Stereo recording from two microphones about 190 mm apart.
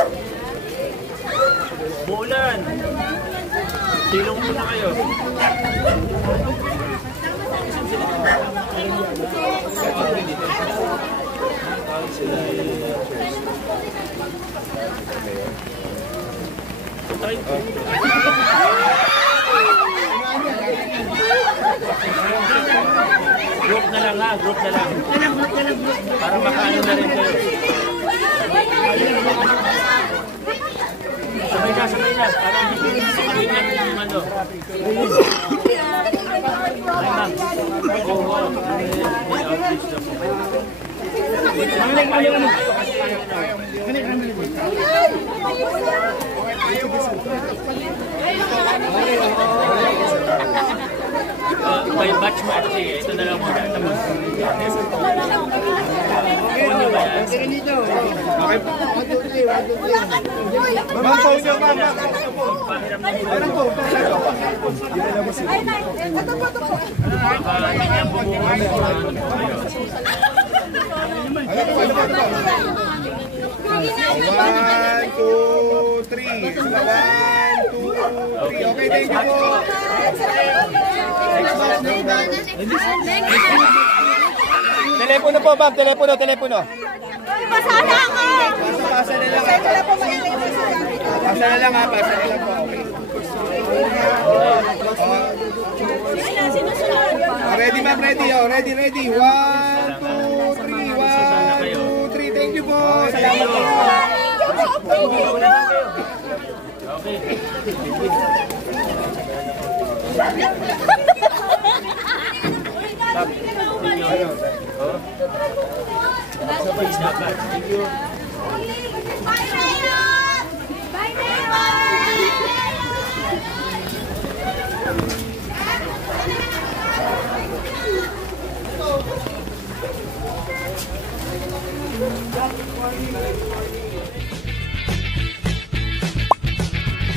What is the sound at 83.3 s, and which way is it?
Speech, 50° left (ahead or behind).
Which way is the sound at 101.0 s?
60° right (ahead or behind).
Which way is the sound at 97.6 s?
65° right (ahead or behind).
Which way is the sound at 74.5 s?
60° right (ahead or behind).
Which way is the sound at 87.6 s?
Centre (ahead or behind).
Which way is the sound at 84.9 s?
35° right (ahead or behind).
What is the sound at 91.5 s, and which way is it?
Speech, 55° right (ahead or behind).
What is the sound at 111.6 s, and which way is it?
Snicker, 55° left (ahead or behind).